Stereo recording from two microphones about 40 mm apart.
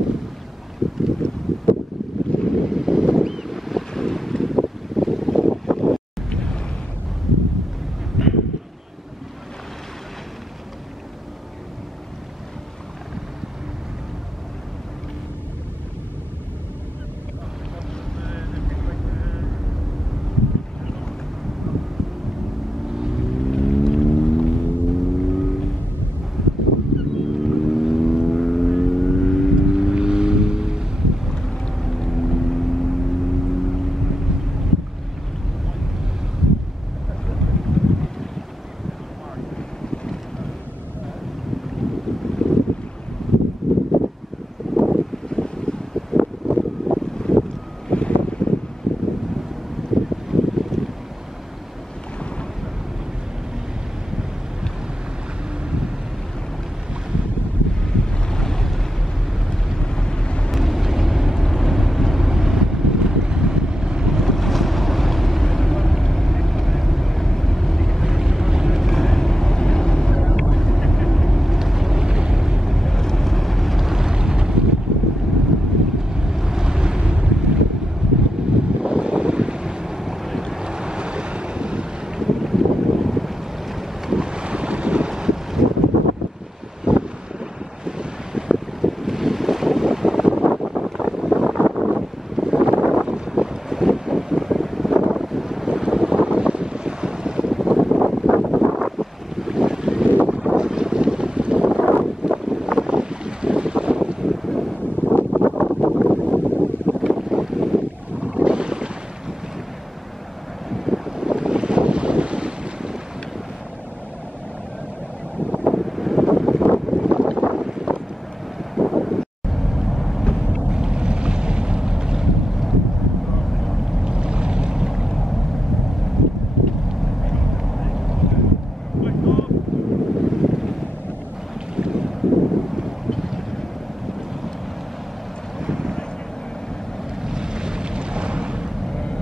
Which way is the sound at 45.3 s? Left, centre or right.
Centre.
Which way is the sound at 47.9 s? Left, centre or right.
Left.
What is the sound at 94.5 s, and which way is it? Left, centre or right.
Wind noise, centre.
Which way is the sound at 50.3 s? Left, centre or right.
Centre.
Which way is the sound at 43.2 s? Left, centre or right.
Centre.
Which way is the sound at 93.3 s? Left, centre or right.
Centre.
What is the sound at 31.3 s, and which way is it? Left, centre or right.
Vehicle, centre.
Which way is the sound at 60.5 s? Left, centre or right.
Centre.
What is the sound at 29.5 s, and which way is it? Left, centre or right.
Vehicle, centre.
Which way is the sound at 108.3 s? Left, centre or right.
Right.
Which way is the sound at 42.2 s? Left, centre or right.
Centre.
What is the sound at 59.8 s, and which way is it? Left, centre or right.
Boat, left.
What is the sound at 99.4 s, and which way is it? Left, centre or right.
Boat, centre.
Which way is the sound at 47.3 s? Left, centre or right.
Left.